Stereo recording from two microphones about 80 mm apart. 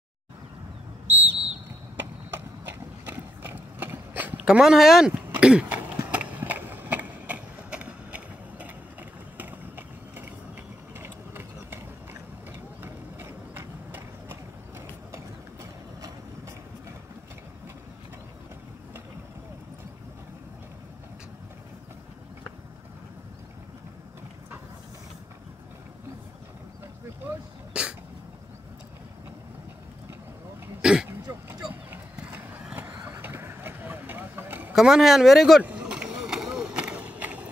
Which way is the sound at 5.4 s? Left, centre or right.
Centre.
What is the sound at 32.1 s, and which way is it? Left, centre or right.
Vehicle, right.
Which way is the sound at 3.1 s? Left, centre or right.
Right.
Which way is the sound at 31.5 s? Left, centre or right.
Right.